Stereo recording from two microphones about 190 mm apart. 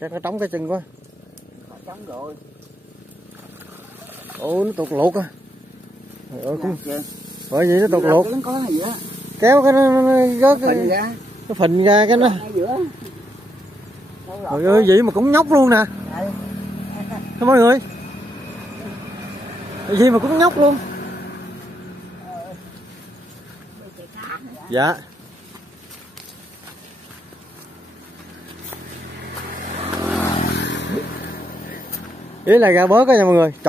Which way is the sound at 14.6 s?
15° right (ahead or behind).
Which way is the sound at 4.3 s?
10° right (ahead or behind).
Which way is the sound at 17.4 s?
15° right (ahead or behind).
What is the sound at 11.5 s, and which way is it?
Speech, 25° right (ahead or behind).